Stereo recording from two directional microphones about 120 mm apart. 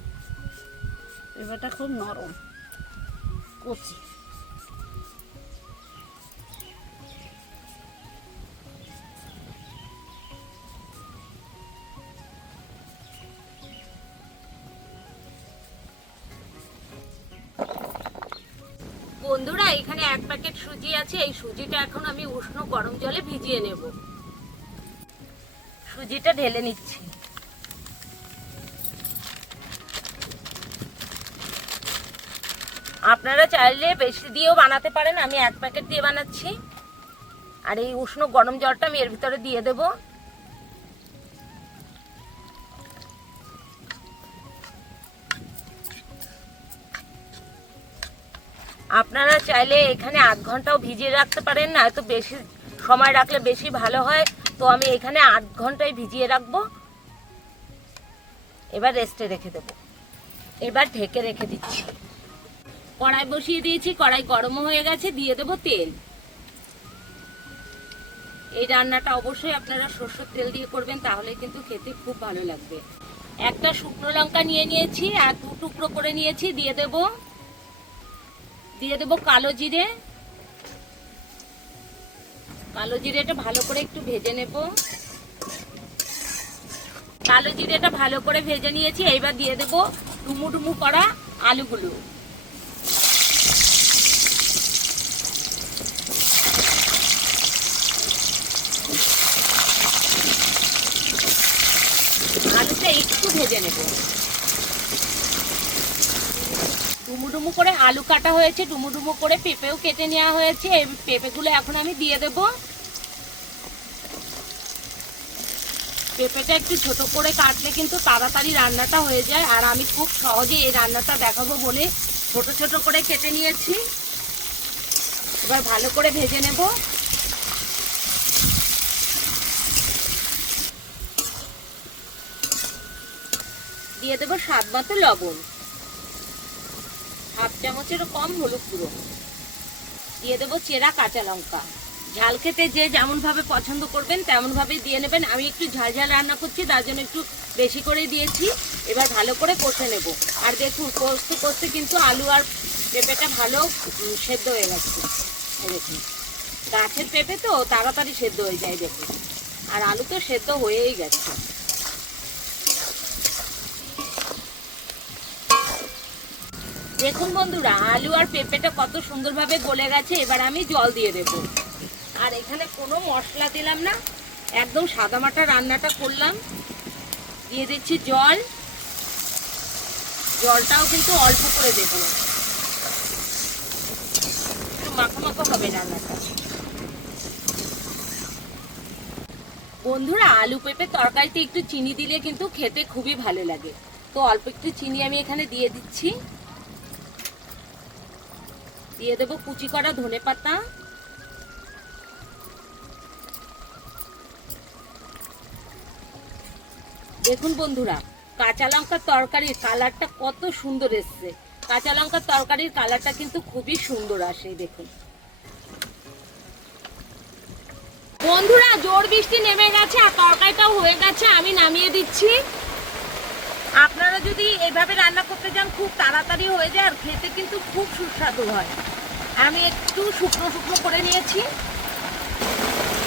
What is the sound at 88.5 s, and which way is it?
Speech, 10° left (ahead or behind).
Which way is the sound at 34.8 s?
15° right (ahead or behind).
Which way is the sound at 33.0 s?
Centre (ahead or behind).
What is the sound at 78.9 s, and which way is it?
Speech, 45° right (ahead or behind).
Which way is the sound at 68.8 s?
40° right (ahead or behind).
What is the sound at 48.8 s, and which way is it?
Speech, 5° left (ahead or behind).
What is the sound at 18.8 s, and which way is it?
Vehicle, 5° right (ahead or behind).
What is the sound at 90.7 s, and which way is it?
Speech, 45° right (ahead or behind).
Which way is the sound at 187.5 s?
Centre (ahead or behind).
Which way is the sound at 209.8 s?
40° right (ahead or behind).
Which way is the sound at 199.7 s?
45° right (ahead or behind).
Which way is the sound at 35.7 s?
5° right (ahead or behind).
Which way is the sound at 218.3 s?
45° right (ahead or behind).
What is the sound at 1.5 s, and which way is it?
Speech, 60° left (ahead or behind).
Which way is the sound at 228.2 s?
20° left (ahead or behind).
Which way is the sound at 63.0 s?
50° right (ahead or behind).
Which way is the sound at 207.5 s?
40° right (ahead or behind).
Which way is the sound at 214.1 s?
50° right (ahead or behind).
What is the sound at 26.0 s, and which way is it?
Speech, 15° left (ahead or behind).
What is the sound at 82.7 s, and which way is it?
Speech, centre (ahead or behind).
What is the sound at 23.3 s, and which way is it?
Speech, 5° right (ahead or behind).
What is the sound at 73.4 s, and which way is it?
Speech, 45° right (ahead or behind).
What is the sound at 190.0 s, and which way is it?
Speech, 50° right (ahead or behind).